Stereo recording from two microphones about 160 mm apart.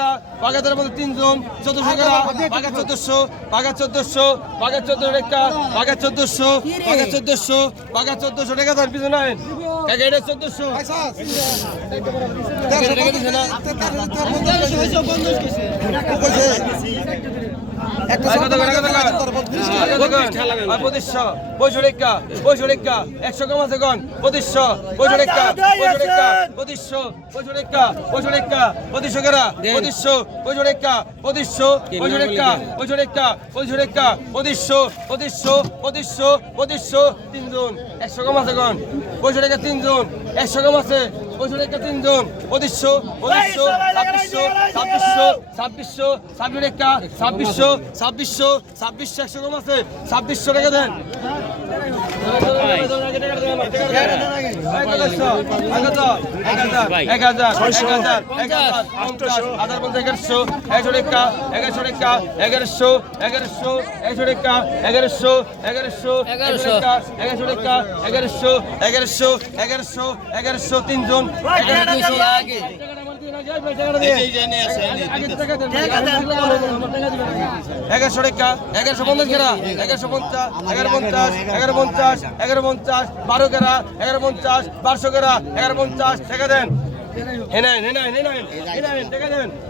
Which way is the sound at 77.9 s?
15° left (ahead or behind).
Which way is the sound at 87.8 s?
65° left (ahead or behind).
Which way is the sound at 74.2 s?
60° left (ahead or behind).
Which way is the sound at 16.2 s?
45° right (ahead or behind).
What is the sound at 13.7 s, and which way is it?
Speech, 40° right (ahead or behind).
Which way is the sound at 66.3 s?
25° left (ahead or behind).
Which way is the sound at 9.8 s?
40° left (ahead or behind).